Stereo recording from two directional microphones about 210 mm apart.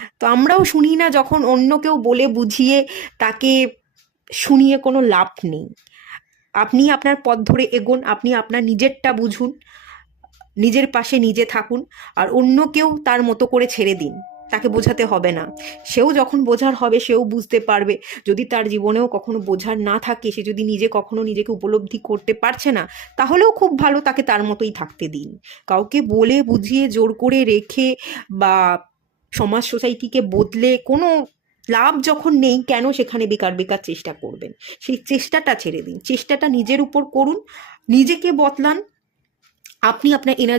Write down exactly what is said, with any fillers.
তো আমরাও শুনি না যখন অন্য কেউ বলে বুঝিয়ে তাকে শুনিয়ে কোনো লাভ নেই। আপনি আপনার পথ ধরে এগোন, আপনি আপনার নিজেরটা বুঝুন, নিজের পাশে নিজে থাকুন, আর অন্য কেউ তার মতো করে ছেড়ে দিন, তাকে বোঝাতে হবে না। সেও যখন বোঝার হবে সেও বুঝতে পারবে। যদি তার জীবনেও কখনো বোঝার না থাকে, সে যদি নিজে কখনো নিজেকে উপলব্ধি করতে পারছে না, তাহলেও খুব ভালো, তাকে তার মতোই থাকতে দিন। কাউকে বলে বুঝিয়ে জোর করে রেখে বা সমাজ সোসাইটিকে বদলে কোনো লাভ যখন নেই, কেন সেখানে বেকার বেকার চেষ্টা করবেন? সেই চেষ্টাটা ছেড়ে দিন, চেষ্টাটা নিজের উপর করুন, নিজেকে বদলান। আপনি আপনার এনার্জি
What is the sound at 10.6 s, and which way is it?
Speech, 50° right (ahead or behind).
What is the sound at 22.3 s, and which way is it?
Speech, 45° right (ahead or behind).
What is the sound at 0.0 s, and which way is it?
Speech, 45° right (ahead or behind).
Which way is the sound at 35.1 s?
50° right (ahead or behind).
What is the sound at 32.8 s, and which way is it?
Speech, 30° right (ahead or behind).